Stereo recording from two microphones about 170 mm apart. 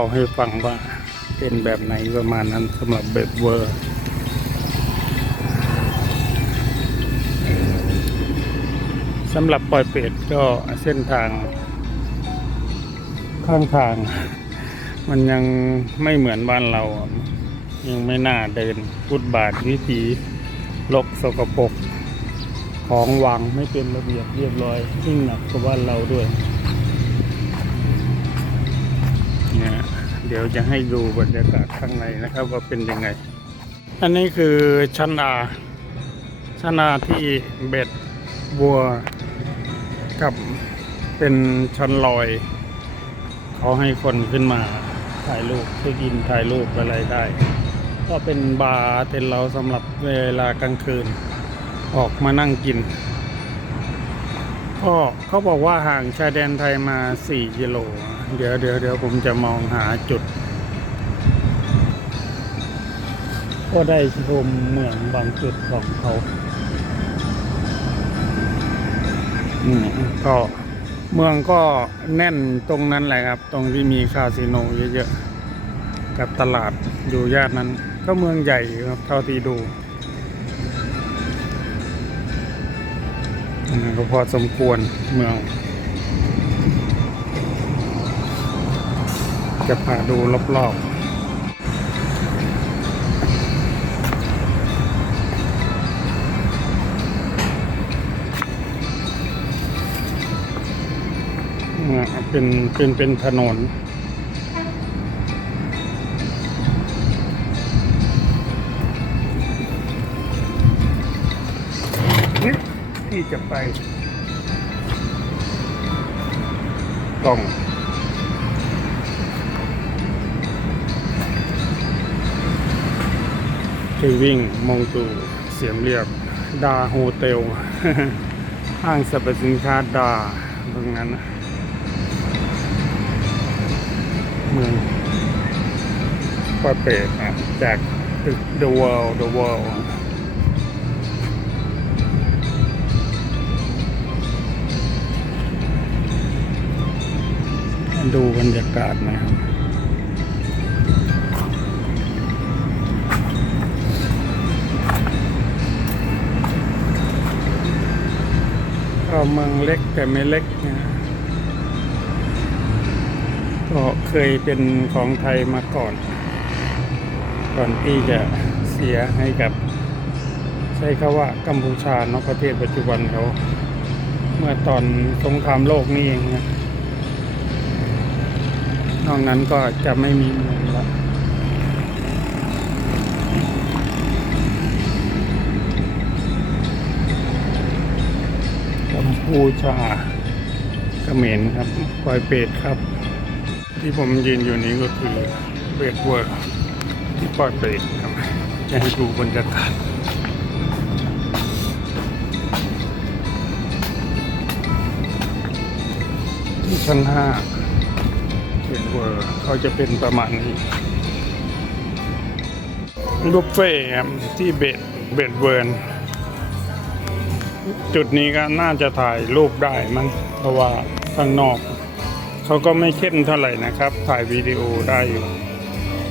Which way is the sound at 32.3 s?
10° left (ahead or behind).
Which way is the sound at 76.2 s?
20° right (ahead or behind).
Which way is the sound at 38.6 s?
20° right (ahead or behind).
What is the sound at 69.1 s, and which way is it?
Music, 65° right (ahead or behind).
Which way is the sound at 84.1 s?
20° right (ahead or behind).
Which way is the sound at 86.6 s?
65° right (ahead or behind).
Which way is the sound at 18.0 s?
5° right (ahead or behind).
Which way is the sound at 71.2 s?
20° right (ahead or behind).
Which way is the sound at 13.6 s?
15° left (ahead or behind).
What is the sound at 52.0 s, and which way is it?
Speech, 25° right (ahead or behind).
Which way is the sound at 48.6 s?
30° right (ahead or behind).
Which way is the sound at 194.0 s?
10° left (ahead or behind).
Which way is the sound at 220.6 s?
40° right (ahead or behind).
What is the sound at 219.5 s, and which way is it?
Speech, 20° right (ahead or behind).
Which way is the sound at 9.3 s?
Centre (ahead or behind).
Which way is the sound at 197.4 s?
15° left (ahead or behind).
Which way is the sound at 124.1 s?
25° right (ahead or behind).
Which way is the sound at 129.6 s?
5° right (ahead or behind).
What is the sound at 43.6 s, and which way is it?
Speech, 30° right (ahead or behind).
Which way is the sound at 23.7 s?
40° right (ahead or behind).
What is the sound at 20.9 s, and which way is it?
Speech, 10° right (ahead or behind).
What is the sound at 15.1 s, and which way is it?
Speech, 15° right (ahead or behind).